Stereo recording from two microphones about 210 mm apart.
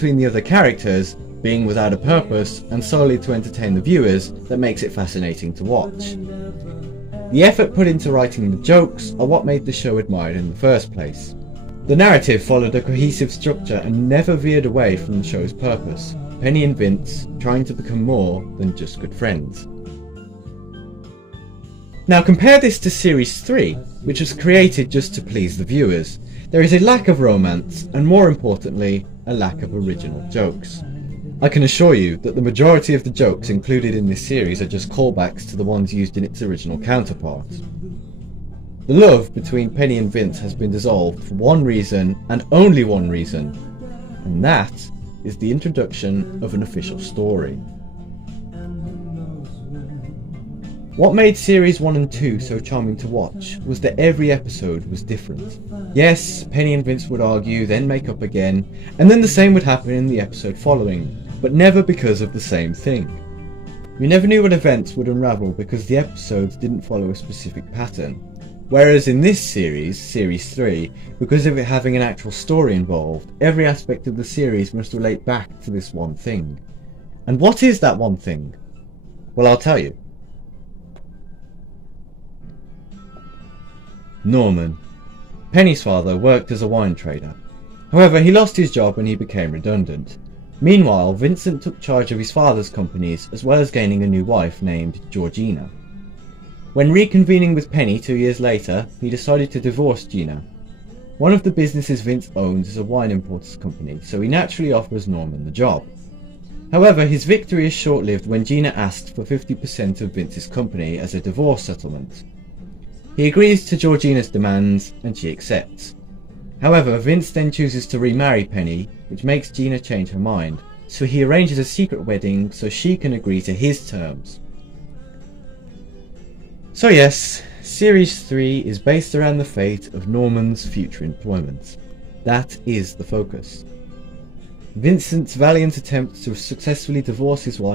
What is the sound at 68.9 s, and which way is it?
Speech, 50° right (ahead or behind).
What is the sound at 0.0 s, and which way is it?
Speech, 50° right (ahead or behind).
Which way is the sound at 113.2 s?
50° right (ahead or behind).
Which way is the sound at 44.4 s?
55° right (ahead or behind).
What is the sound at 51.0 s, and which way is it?
Speech, 50° right (ahead or behind).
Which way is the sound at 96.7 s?
50° right (ahead or behind).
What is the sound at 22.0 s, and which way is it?
Speech, 50° right (ahead or behind).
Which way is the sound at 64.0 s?
50° right (ahead or behind).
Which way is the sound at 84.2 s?
50° right (ahead or behind).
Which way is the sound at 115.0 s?
50° right (ahead or behind).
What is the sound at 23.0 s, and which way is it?
Speech, 50° right (ahead or behind).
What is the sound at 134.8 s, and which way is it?
Speech, 50° right (ahead or behind).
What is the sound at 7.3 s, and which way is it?
Speech, 50° right (ahead or behind).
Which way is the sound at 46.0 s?
50° right (ahead or behind).